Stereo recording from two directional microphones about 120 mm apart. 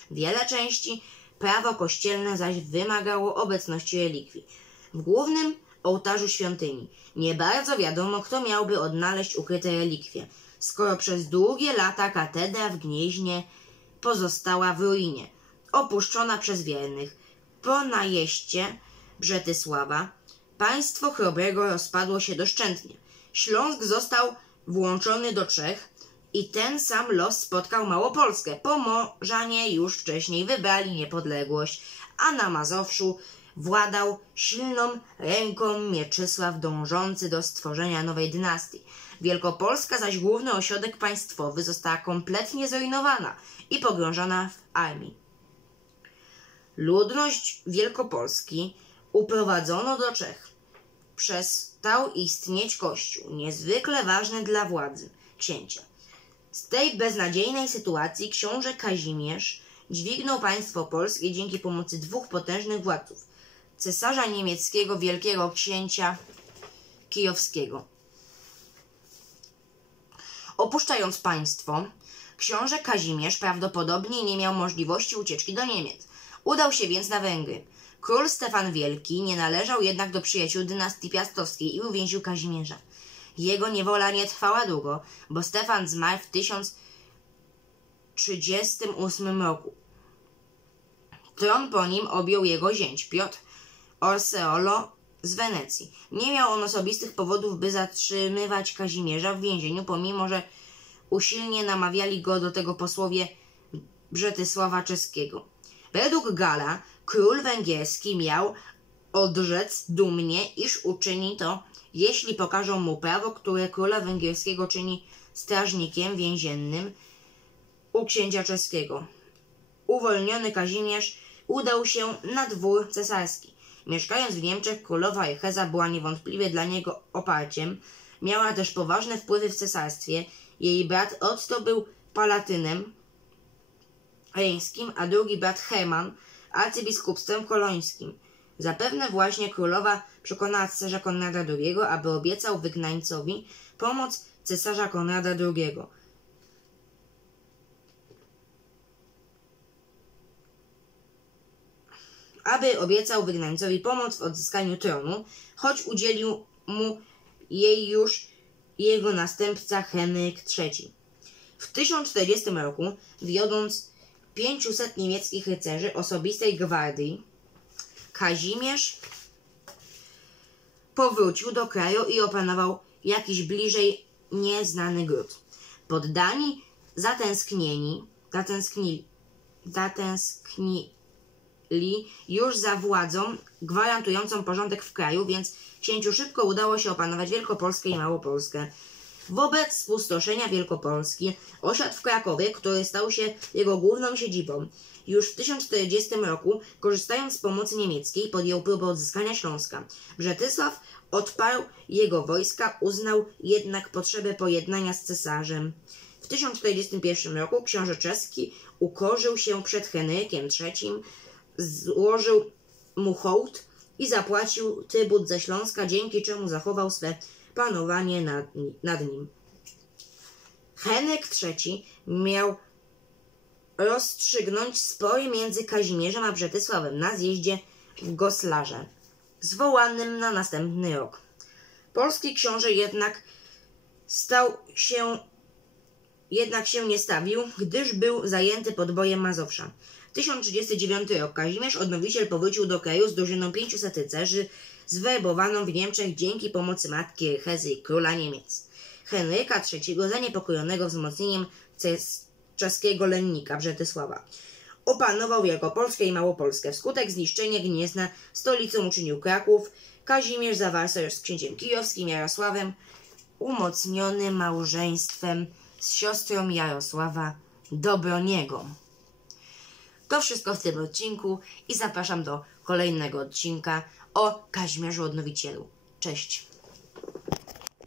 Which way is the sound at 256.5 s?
35° left (ahead or behind).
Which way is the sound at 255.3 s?
25° left (ahead or behind).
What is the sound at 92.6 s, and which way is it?
Speech, 15° left (ahead or behind).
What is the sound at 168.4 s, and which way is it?
A man's voice, 10° left (ahead or behind).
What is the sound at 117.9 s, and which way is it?
Speech, 15° left (ahead or behind).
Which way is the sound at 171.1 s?
15° left (ahead or behind).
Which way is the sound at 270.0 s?
5° left (ahead or behind).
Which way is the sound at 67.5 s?
15° left (ahead or behind).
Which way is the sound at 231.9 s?
15° left (ahead or behind).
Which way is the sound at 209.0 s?
15° left (ahead or behind).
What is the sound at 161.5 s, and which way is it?
A woman's voice, 15° left (ahead or behind).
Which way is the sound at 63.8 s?
10° left (ahead or behind).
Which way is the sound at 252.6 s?
10° left (ahead or behind).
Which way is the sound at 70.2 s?
10° left (ahead or behind).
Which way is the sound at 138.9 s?
15° left (ahead or behind).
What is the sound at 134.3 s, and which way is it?
Speech, 15° left (ahead or behind).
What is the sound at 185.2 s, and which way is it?
Speech, 15° left (ahead or behind).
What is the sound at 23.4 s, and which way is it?
Speech, 10° left (ahead or behind).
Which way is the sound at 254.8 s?
15° left (ahead or behind).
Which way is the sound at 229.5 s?
15° left (ahead or behind).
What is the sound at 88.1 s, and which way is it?
A woman's voice, 10° left (ahead or behind).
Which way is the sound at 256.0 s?
15° left (ahead or behind).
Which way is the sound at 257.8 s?
10° left (ahead or behind).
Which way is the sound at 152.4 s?
10° left (ahead or behind).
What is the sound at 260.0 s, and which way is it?
Speech, 40° left (ahead or behind).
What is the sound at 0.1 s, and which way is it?
Speech, 10° left (ahead or behind).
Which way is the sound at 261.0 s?
10° left (ahead or behind).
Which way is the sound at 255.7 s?
40° left (ahead or behind).